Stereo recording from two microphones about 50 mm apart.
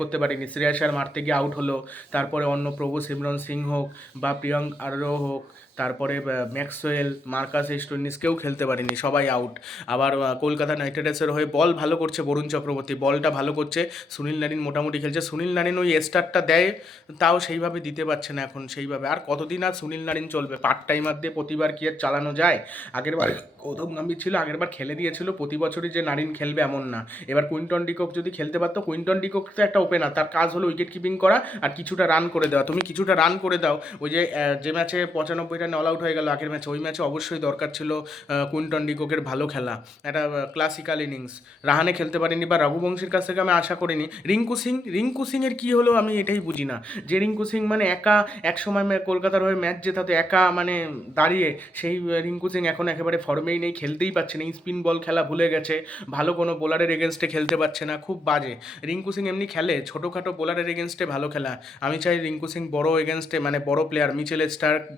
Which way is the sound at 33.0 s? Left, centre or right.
Centre.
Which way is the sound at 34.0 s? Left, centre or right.
Right.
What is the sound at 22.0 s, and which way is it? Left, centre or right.
A man's voice, left.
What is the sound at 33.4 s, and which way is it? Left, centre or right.
A man's voice, centre.